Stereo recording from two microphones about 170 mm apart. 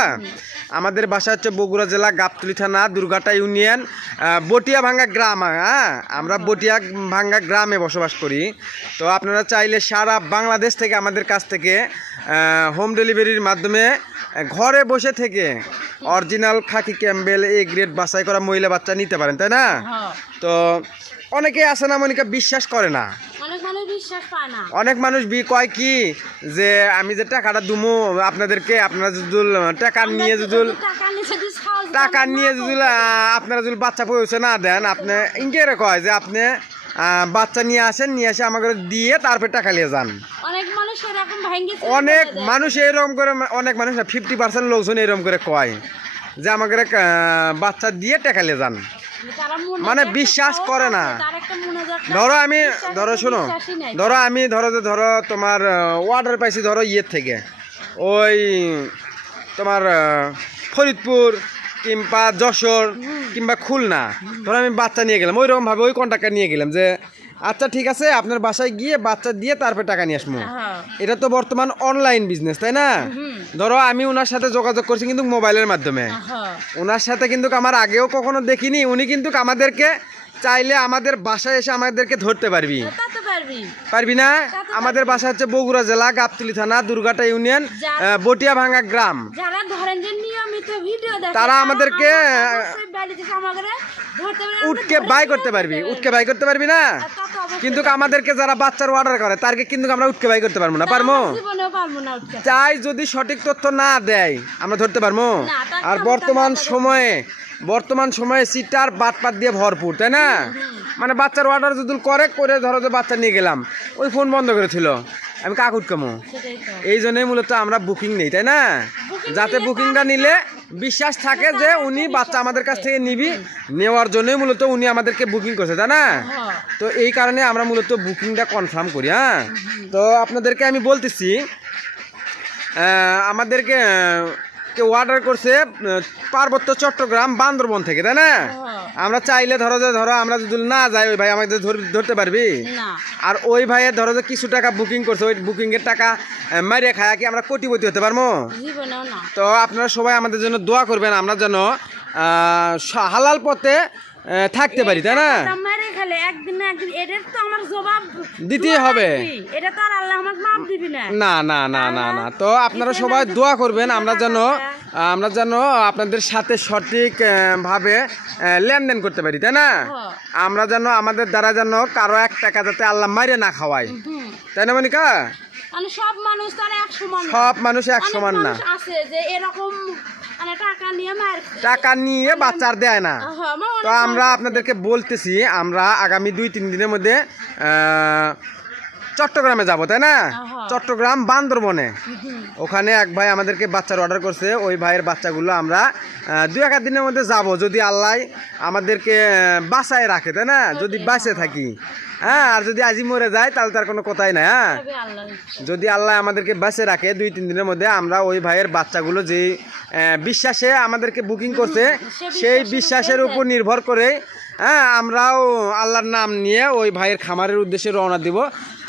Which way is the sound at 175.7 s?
5° left (ahead or behind).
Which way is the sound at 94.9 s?
15° left (ahead or behind).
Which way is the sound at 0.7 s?
5° left (ahead or behind).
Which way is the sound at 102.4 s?
10° left (ahead or behind).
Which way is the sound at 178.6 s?
Centre (ahead or behind).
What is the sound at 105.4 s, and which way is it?
A woman's voice, centre (ahead or behind).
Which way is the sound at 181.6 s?
15° left (ahead or behind).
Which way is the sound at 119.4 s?
Centre (ahead or behind).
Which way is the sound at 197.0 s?
20° left (ahead or behind).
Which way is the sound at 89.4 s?
5° right (ahead or behind).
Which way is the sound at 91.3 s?
10° left (ahead or behind).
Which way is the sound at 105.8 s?
15° left (ahead or behind).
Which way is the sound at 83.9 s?
10° left (ahead or behind).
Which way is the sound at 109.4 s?
15° left (ahead or behind).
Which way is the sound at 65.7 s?
5° left (ahead or behind).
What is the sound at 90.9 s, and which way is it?
A woman's voice, centre (ahead or behind).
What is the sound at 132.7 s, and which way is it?
Speech, 10° left (ahead or behind).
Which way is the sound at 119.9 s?
10° left (ahead or behind).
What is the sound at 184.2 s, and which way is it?
A man's voice, 15° left (ahead or behind).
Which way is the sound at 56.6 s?
5° left (ahead or behind).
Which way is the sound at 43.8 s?
15° left (ahead or behind).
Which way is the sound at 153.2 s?
5° left (ahead or behind).